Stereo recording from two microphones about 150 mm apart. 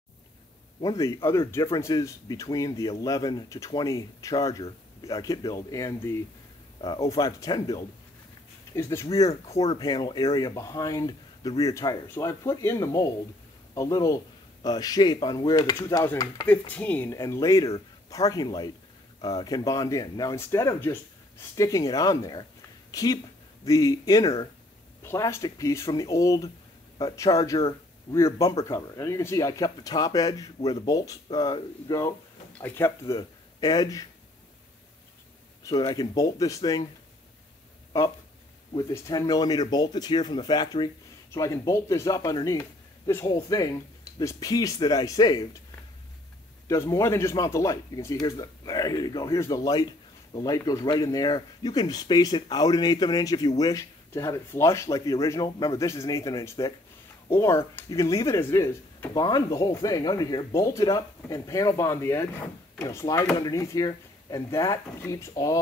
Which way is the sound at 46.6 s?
20° left (ahead or behind).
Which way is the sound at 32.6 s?
15° left (ahead or behind).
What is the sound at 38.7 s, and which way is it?
Speech, 25° left (ahead or behind).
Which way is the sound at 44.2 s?
25° left (ahead or behind).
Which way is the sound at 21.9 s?
25° left (ahead or behind).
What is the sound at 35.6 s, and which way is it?
Speech, 25° left (ahead or behind).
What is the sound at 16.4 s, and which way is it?
Speech, 10° left (ahead or behind).